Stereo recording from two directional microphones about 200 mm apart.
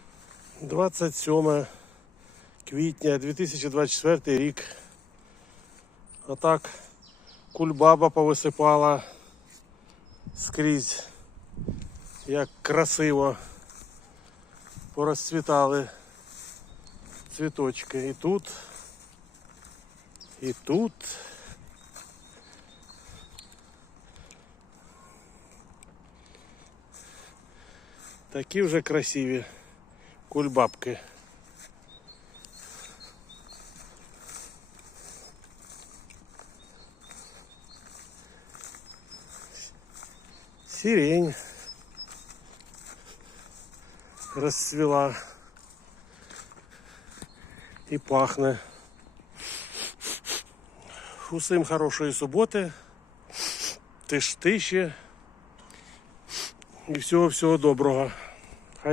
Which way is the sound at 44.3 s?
15° right (ahead or behind).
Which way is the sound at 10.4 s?
5° right (ahead or behind).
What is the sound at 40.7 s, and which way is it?
Speech, 15° right (ahead or behind).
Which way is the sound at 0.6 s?
10° right (ahead or behind).